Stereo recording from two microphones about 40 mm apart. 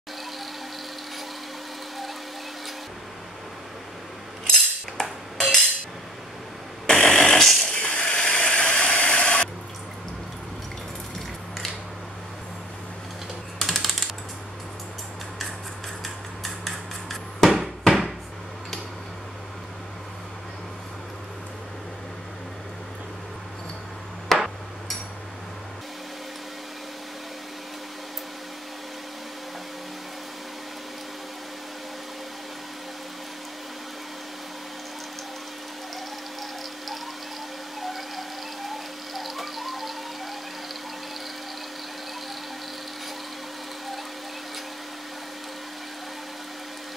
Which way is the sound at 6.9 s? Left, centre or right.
Centre.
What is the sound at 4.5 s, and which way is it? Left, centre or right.
Cutlery, centre.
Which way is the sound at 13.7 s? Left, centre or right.
Centre.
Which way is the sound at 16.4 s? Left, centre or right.
Centre.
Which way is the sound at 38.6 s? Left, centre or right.
Centre.